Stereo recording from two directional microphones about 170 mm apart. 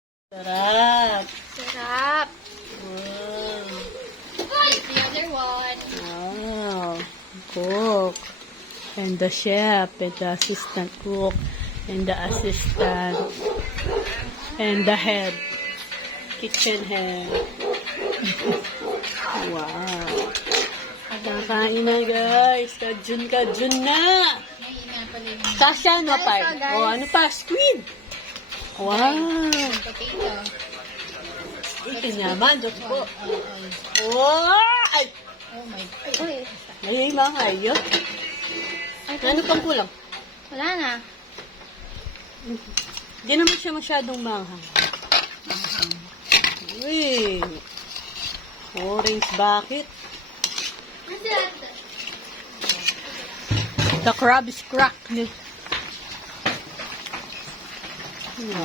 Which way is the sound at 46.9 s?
15° left (ahead or behind).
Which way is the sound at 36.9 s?
20° left (ahead or behind).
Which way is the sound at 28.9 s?
10° left (ahead or behind).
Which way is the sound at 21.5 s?
20° left (ahead or behind).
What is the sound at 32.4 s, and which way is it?
Speech, 20° left (ahead or behind).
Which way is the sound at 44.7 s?
70° left (ahead or behind).